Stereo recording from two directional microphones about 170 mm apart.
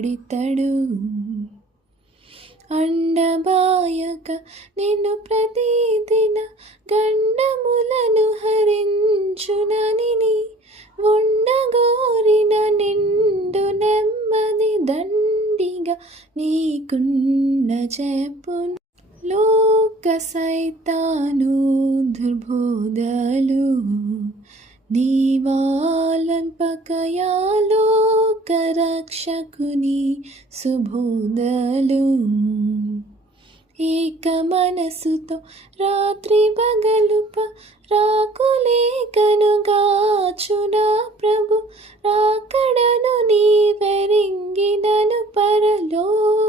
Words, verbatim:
ఇతడు అండబాయక నిన్ను ప్రతిదిన గండములను హరించునని ఉండగోరిన నిండు నెమ్మది దండిగా నీకున్న చెప్పును. లోక సైతాను దుర్బోధలు నీవాలంపకయా లోక రక్షకుని సుబోధలు ఏక మనసుతో రాత్రి పగలుప రాకులేకనుగాచునా ప్రభు రాకడను నీ వెరింగినను పరలో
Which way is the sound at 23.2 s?
40° right (ahead or behind).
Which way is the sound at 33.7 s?
40° right (ahead or behind).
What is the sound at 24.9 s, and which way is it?
Mantra, 40° right (ahead or behind).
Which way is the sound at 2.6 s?
40° right (ahead or behind).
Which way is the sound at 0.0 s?
40° right (ahead or behind).